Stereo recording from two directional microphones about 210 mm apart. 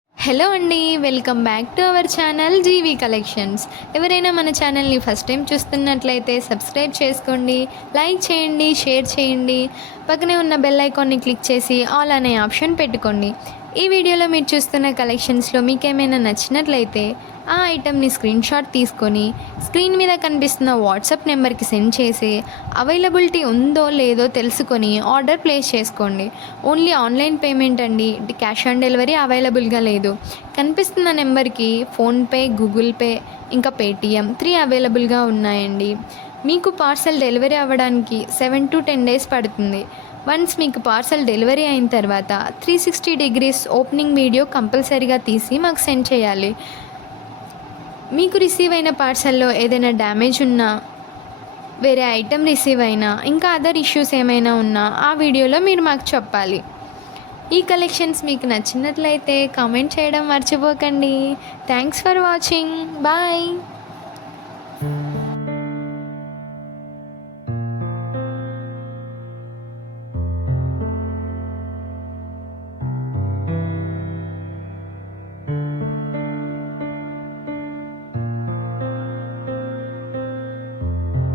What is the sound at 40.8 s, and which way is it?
A woman's voice, 55° left (ahead or behind).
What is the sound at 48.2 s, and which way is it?
A woman's voice, 50° left (ahead or behind).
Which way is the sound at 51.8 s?
50° left (ahead or behind).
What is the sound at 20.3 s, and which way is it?
A woman's voice, 55° left (ahead or behind).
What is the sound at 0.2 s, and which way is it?
A woman's voice, 45° left (ahead or behind).